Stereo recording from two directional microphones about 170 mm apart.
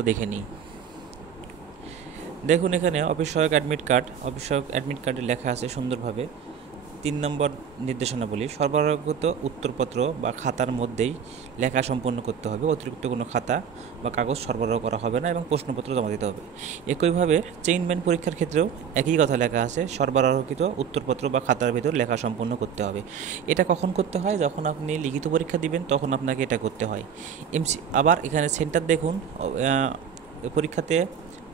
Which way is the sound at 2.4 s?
45° right (ahead or behind).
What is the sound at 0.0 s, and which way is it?
Speech, 50° right (ahead or behind).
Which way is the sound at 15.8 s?
40° right (ahead or behind).